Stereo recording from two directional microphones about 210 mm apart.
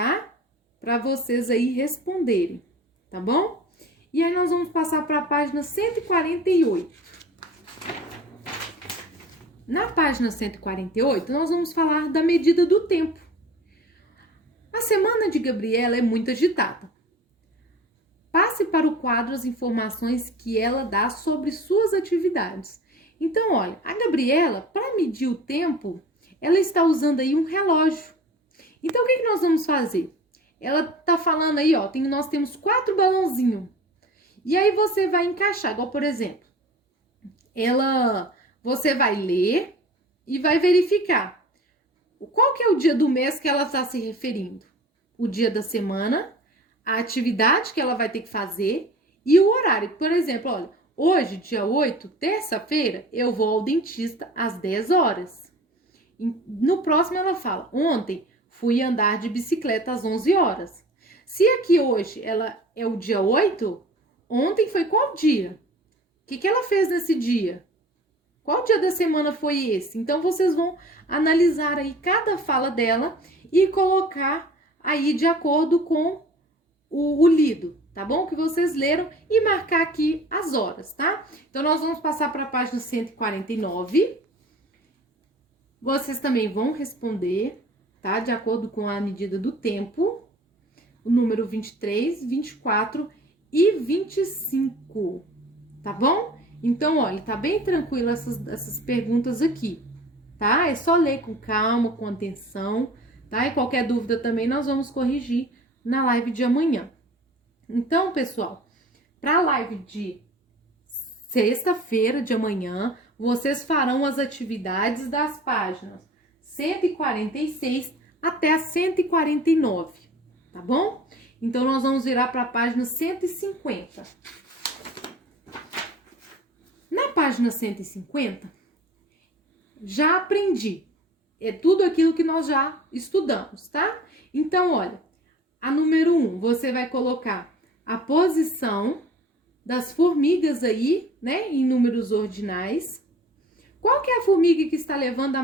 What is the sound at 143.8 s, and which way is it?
A woman's voice, 45° left (ahead or behind).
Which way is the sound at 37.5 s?
45° left (ahead or behind).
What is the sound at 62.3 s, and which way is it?
A woman's voice, 45° left (ahead or behind).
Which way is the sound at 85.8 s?
45° left (ahead or behind).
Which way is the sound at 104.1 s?
40° left (ahead or behind).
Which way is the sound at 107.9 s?
35° left (ahead or behind).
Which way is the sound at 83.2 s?
45° left (ahead or behind).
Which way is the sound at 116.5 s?
40° left (ahead or behind).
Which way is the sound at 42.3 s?
45° left (ahead or behind).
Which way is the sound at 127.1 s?
45° left (ahead or behind).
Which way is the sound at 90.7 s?
45° left (ahead or behind).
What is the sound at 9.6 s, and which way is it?
A woman's voice, 45° left (ahead or behind).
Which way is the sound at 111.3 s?
40° left (ahead or behind).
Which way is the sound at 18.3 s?
50° left (ahead or behind).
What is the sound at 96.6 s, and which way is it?
A woman's voice, 40° left (ahead or behind).